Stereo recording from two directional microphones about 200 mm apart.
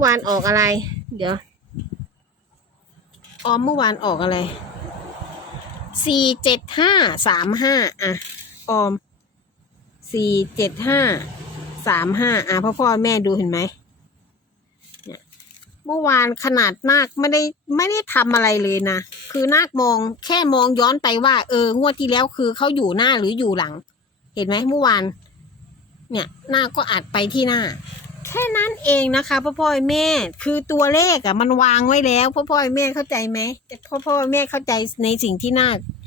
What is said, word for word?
วานออกอะไรเดี๋ยวออมเมื่อวานออกอะไรสี่เจ็ดห้าสามห้าอ่ะออมสี่เจ็ดห้าสามห้าอ่ะพ่อพ่อแม่ดูเห็นไหมเนี่ยเมื่อวานขนาดนาคไม่ได้ไม่ได้ทำอะไรเลยนะคือนาคมองแค่มองย้อนไปว่าเอองวดที่แล้วคือเขาอยู่หน้าหรืออยู่หลังเห็นไหมเมื่อวานเนี่ยนาคก็อัดไปที่หน้าแค่นั้นเองนะคะพ่อพ่อแม่คือตัวเลขอ่ะมันวางไว้แล้วพ่อพ่อแม่เข้าใจไหมแต่พ่อพ่อแม่เข้าใจในสิ่งที่นาค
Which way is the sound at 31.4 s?
35° left (ahead or behind).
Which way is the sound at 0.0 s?
20° right (ahead or behind).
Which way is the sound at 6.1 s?
25° left (ahead or behind).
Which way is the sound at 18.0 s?
10° left (ahead or behind).